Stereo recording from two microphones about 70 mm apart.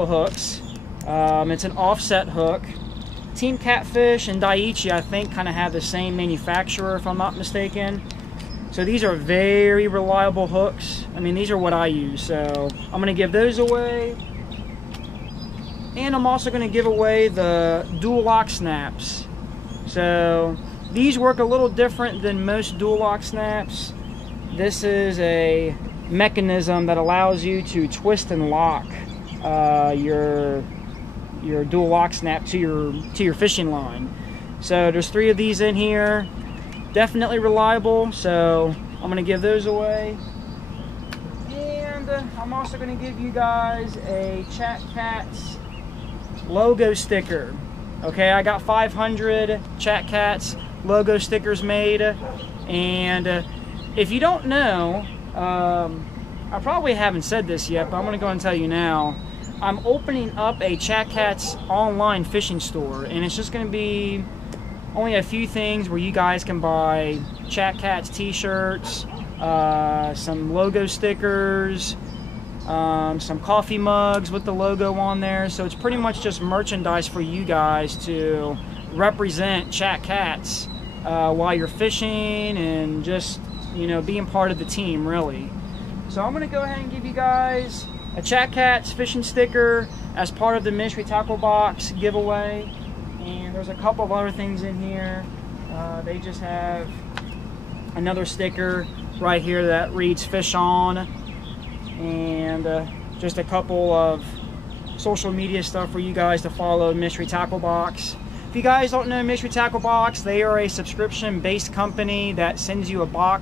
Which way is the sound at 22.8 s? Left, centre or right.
Centre.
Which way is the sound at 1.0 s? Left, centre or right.
Centre.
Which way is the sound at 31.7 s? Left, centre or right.
Right.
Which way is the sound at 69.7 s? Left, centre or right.
Centre.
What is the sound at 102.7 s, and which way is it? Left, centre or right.
Speech, centre.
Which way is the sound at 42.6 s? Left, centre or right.
Centre.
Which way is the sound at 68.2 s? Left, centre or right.
Centre.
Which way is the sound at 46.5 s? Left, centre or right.
Centre.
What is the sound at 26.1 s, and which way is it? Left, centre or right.
Speech, centre.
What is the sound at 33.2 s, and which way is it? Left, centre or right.
Speech, centre.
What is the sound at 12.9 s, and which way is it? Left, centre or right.
Speech, centre.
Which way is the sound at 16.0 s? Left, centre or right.
Centre.